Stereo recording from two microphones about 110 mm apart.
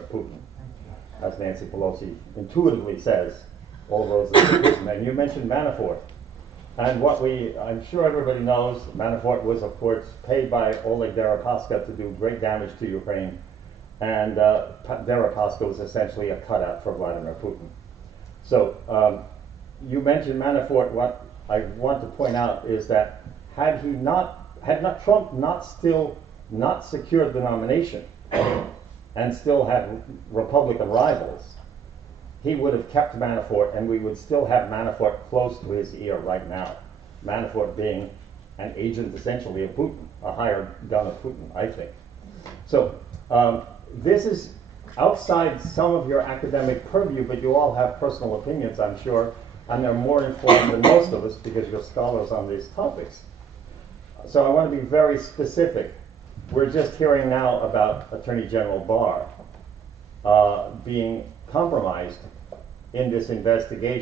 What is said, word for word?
Putin, as Nancy Pelosi intuitively says, all roads lead to Putin. And you mentioned Manafort. And what we, I'm sure everybody knows, Manafort was, of course, paid by Oleg Deripaska to do great damage to Ukraine. And uh, Deripaska was essentially a cutout for Vladimir Putin. So um, you mentioned Manafort. What I want to point out is that had he not, had not Trump not still not secured the nomination and still had Republican rivals, he would have kept Manafort, and we would still have Manafort close to his ear right now. Manafort being an agent essentially of Putin, a hired gun of Putin, I think. So um, this is outside some of your academic purview, but you all have personal opinions, I'm sure, and they're more informed than most of us because you're scholars on these topics. So I want to be very specific. We're just hearing now about Attorney General Barr uh, being compromised in this investigation.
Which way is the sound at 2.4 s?
45° left (ahead or behind).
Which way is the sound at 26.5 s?
30° left (ahead or behind).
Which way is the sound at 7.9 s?
45° left (ahead or behind).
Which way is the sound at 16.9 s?
35° left (ahead or behind).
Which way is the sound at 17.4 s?
45° left (ahead or behind).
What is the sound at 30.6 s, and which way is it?
Speech, 40° left (ahead or behind).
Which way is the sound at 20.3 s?
45° left (ahead or behind).